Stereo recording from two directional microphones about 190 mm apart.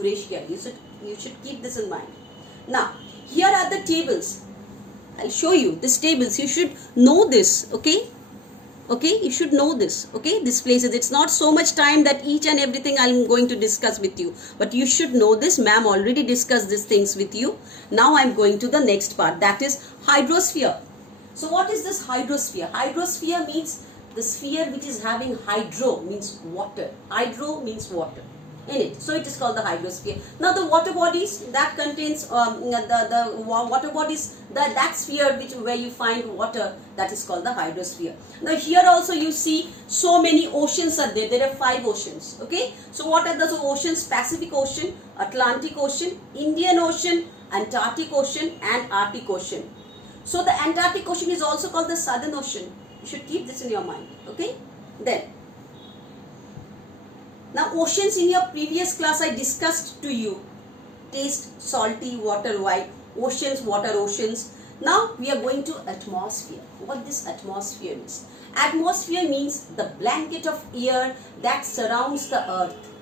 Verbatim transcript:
ratio. You should, you should keep this in mind. Now, here are the tables. I'll show you these tables. You should know this, okay? Okay, you should know this, okay? These places. It's not so much time that each and everything I'm going to discuss with you. But you should know this. Ma'am already discussed these things with you. Now I'm going to the next part. That is hydrosphere. So what is this hydrosphere? Hydrosphere means the sphere which is having hydro means water. Hydro means water in it. So it is called the hydrosphere. Now the water bodies that contains um, the, the water bodies, the, that sphere which where you find water, that is called the hydrosphere. Now here also you see so many oceans are there. There are five oceans. Okay. So what are those oceans? Pacific Ocean, Atlantic Ocean, Indian Ocean, Antarctic Ocean and Arctic Ocean. So the Antarctic Ocean is also called the Southern Ocean. You should keep this in your mind. Okay. Then. Now oceans, in your previous class I discussed to you. Taste, salty, water, white. Oceans, water, oceans. Now we are going to atmosphere. What this atmosphere means? Atmosphere means the blanket of air that surrounds the earth.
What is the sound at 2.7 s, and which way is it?
A child's voice, 15° left (ahead or behind).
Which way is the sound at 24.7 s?
15° left (ahead or behind).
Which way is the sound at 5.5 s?
55° left (ahead or behind).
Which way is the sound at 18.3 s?
55° left (ahead or behind).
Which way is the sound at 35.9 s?
10° left (ahead or behind).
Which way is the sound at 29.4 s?
15° left (ahead or behind).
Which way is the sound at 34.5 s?
15° left (ahead or behind).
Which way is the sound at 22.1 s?
15° left (ahead or behind).